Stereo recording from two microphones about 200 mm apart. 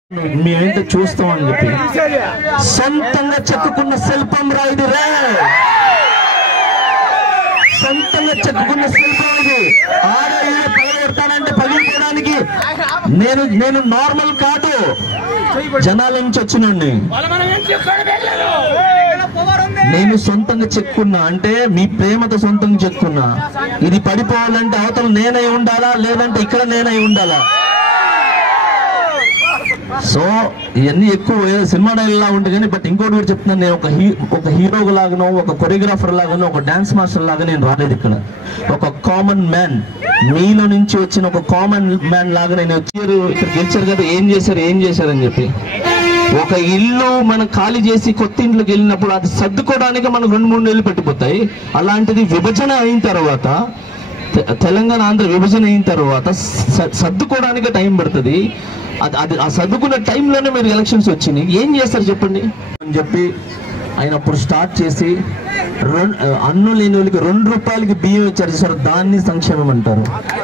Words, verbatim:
మీ వెంట చూస్తామని చెప్పి సొంతంగా చెక్కుకున్న శిల్పం రా ఇది రా సొంతంగా చెక్కుకున్న శిల్పం ఇది ఆడ పగలగొడతానంటే పగిలిపోవడానికి నేను నేను నార్మల్ కాదు జనాల నుంచి వచ్చినండి నేను సొంతంగా చెక్కున్నా అంటే మీ ప్రేమతో సొంతంగా చెక్కున్నా ఇది పడిపోవాలంటే అవతల నేనై ఉండాలా లేదంటే ఇక్కడ నేనై ఉండాలా సో ఇవన్నీ ఎక్కువ సినిమా డైలా ఉంటాయి కానీ బట్ ఇంకోటి కూడా చెప్తున్నాను నేను ఒక హీ ఒక హీరోగా లాగానో ఒక కొరియోగ్రాఫర్ లాగానో ఒక డాన్స్ మాస్టర్ లాగా నేను రాలేదు ఇక్కడ ఒక కామన్ మ్యాన్ మీలో నుంచి వచ్చిన ఒక కామన్ మ్యాన్ లాగా నేను వచ్చారు ఇక్కడ గెలిచారు కదా ఏం చేశారు ఏం చేశారు అని చెప్పి ఒక ఇల్లు మనం ఖాళీ చేసి కొత్త ఇంట్లోకి వెళ్ళినప్పుడు అది సర్దుకోవడానికి మనకు రెండు మూడు నెలలు పట్టిపోతాయి అలాంటిది విభజన అయిన తర్వాత తెలంగాణ ఆంధ్ర విభజన అయిన తర్వాత సర్దుకోవడానికి టైం పడుతుంది అది అది ఆ సర్దుకున్న టైంలోనే మీరు ఎలక్షన్స్ వచ్చినాయి ఏం చేస్తారు చెప్పండి అని చెప్పి ఆయన అప్పుడు స్టార్ట్ చేసి రెండు అన్ను లేని వాళ్ళకి రెండు రూపాయలకి బియ్యం ఇచ్చారు సార్ దాన్ని సంక్షేమం అంటారు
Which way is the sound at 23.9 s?
30° right (ahead or behind).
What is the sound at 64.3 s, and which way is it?
A man's voice, 30° right (ahead or behind).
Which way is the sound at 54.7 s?
20° right (ahead or behind).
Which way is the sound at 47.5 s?
20° right (ahead or behind).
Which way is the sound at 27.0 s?
50° right (ahead or behind).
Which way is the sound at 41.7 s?
30° right (ahead or behind).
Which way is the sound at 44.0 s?
Centre (ahead or behind).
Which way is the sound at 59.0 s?
20° right (ahead or behind).